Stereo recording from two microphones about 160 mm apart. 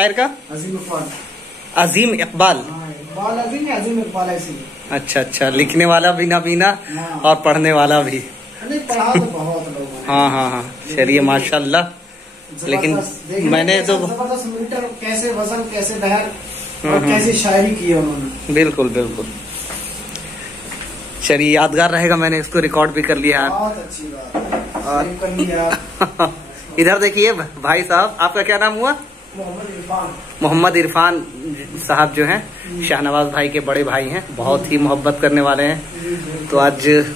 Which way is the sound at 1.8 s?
10° right (ahead or behind).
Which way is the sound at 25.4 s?
25° right (ahead or behind).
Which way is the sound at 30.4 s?
15° right (ahead or behind).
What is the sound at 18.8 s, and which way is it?
A man's voice, 15° right (ahead or behind).